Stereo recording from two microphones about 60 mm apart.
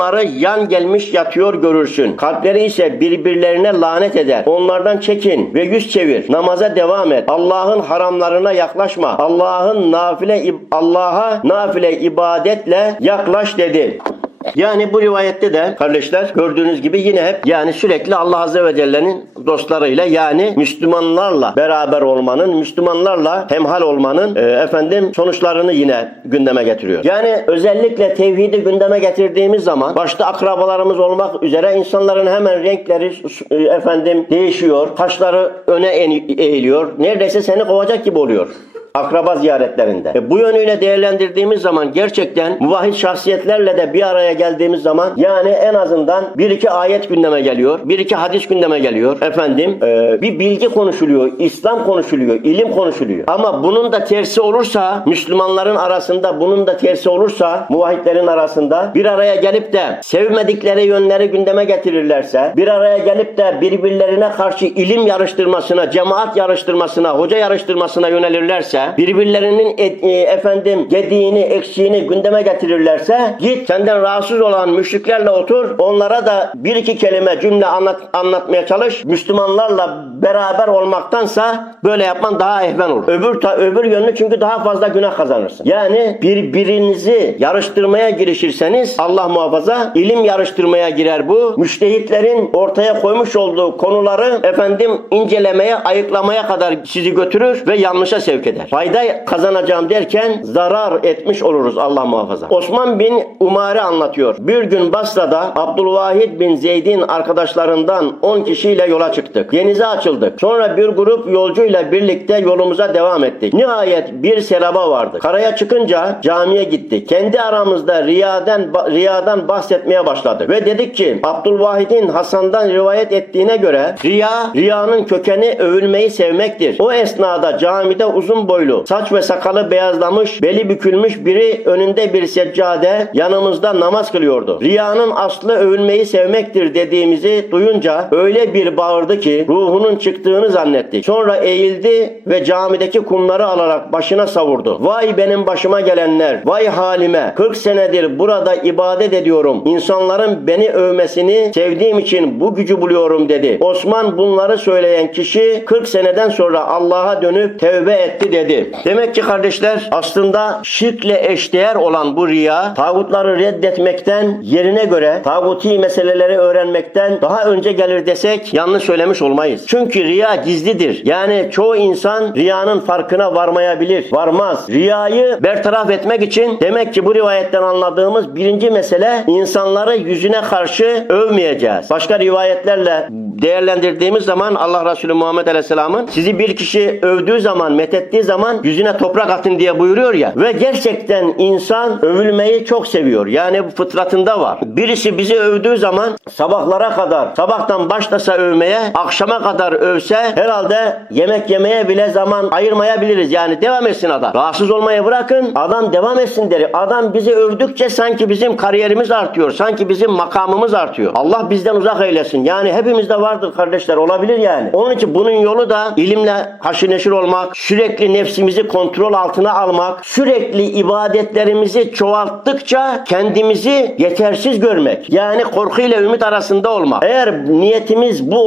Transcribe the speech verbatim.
yan gelmiş yatıyor görürsün. Kalpleri ise birbirlerine lanet eder. Onlardan çekin ve yüz çevir. Namaza devam et. Allah'ın haramlarına yaklaşma. Allah'ın nafile Allah'a nafile ibadetle yaklaş dedi. Yani bu rivayette de kardeşler gördüğünüz gibi yine hep yani sürekli Allah Azze ve Celle'nin dostlarıyla yani Müslümanlarla beraber olmanın, Müslümanlarla hemhal olmanın e, efendim sonuçlarını yine gündeme getiriyor. Yani özellikle tevhidi gündeme getirdiğimiz zaman başta akrabalarımız olmak üzere insanların hemen renkleri e, efendim değişiyor. Kaşları öne eğiliyor. Neredeyse seni kovacak gibi oluyor. Akraba ziyaretlerinde. E bu yönüyle değerlendirdiğimiz zaman gerçekten muvahhid şahsiyetlerle de bir araya geldiğimiz zaman yani en azından bir iki ayet gündeme geliyor. Bir iki hadis gündeme geliyor. Efendim e, bir bilgi konuşuluyor. İslam konuşuluyor. İlim konuşuluyor. Ama bunun da tersi olursa Müslümanların arasında bunun da tersi olursa muvahhidlerin arasında bir araya gelip de sevmedikleri yönleri gündeme getirirlerse bir araya gelip de birbirlerine karşı ilim yarıştırmasına, cemaat yarıştırmasına, hoca yarıştırmasına yönelirlerse birbirlerinin et, e, efendim gediğini, eksiğini gündeme getirirlerse git senden rahatsız olan müşriklerle otur. Onlara da bir iki kelime cümle anlat, anlatmaya çalış. Müslümanlarla beraber olmaktansa böyle yapman daha ehven olur. Öbür, ta, öbür yönlü çünkü daha fazla günah kazanırsın. Yani birbirinizi yarıştırmaya girişirseniz Allah muhafaza ilim yarıştırmaya girer bu. Müştehitlerin ortaya koymuş olduğu konuları efendim incelemeye, ayıklamaya kadar sizi götürür ve yanlışa sevk eder. Fayda kazanacağım derken zarar etmiş oluruz Allah muhafaza. Osman bin Umare anlatıyor. Bir gün Basra'da Abdülvahid bin Zeyd'in arkadaşlarından on kişiyle yola çıktık. Denize açıldık. Sonra bir grup yolcuyla birlikte yolumuza devam ettik. Nihayet bir seraba vardık. Karaya çıkınca camiye gittik. Kendi aramızda riyadan, riyadan bahsetmeye başladık. Ve dedik ki Abdülvahid'in Hasan'dan rivayet ettiğine göre riya, riyanın kökeni övülmeyi sevmektir. O esnada camide uzun boylu, saç ve sakalı beyazlamış, beli bükülmüş biri önünde bir seccade yanımızda namaz kılıyordu. Riyanın aslı övülmeyi sevmektir dediğimizi duyunca öyle bir bağırdı ki ruhunun çıktığını zannettik. Sonra eğildi ve camideki kumları alarak başına savurdu. Vay benim başıma gelenler, vay halime. kırk senedir burada ibadet ediyorum. İnsanların beni övmesini sevdiğim için bu gücü buluyorum dedi. Osman bunları söyleyen kişi kırk seneden sonra Allah'a dönüp tevbe etti dedi. Demek ki kardeşler aslında şirkle eşdeğer olan bu riya tağutları reddetmekten yerine göre tağuti meseleleri öğrenmekten daha önce gelir desek yanlış söylemiş olmayız. Çünkü riya gizlidir. Yani çoğu insan riyanın farkına varmayabilir. Varmaz. Riyayı bertaraf etmek için demek ki bu rivayetten anladığımız birinci mesele insanları yüzüne karşı övmeyeceğiz. Başka rivayetlerle değerlendirdiğimiz zaman Allah Resulü Muhammed Aleyhisselam'ın sizi bir kişi övdüğü zaman, methettiği zaman yüzüne toprak atın diye buyuruyor ya ve gerçekten insan övülmeyi çok seviyor. Yani bu fıtratında var. Birisi bizi övdüğü zaman sabahlara kadar, sabahtan başlasa övmeye, akşama kadar övse herhalde yemek yemeye bile zaman ayırmayabiliriz. Yani devam etsin adam. Rahatsız olmayı bırakın, adam devam etsin der. Adam bizi övdükçe sanki bizim kariyerimiz artıyor. Sanki bizim makamımız artıyor. Allah bizden uzak eylesin. Yani hepimizde vardır kardeşler. Olabilir yani. Onun için bunun yolu da ilimle haşır neşir olmak, sürekli nefsimizi kontrol altına almak, sürekli ibadetlerimizi çoğalttıkça kendimizi yetersiz görmek. Yani korkuyla ümit arasında olmak. Eğer niyetimiz bu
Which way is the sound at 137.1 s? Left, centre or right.
Left.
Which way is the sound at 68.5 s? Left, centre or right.
Centre.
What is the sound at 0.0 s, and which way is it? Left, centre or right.
A man's voice, left.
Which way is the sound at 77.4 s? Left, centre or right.
Left.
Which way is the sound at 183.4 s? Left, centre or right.
Left.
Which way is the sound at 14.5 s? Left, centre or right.
Centre.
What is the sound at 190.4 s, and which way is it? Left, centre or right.
A man's voice, left.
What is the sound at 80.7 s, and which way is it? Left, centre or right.
A man's voice, left.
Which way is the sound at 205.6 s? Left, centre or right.
Left.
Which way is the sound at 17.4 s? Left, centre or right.
Centre.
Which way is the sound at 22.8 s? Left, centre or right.
Left.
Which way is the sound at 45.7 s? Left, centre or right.
Left.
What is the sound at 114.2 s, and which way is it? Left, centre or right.
A man's voice, left.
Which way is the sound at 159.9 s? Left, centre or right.
Left.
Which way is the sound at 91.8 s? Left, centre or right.
Left.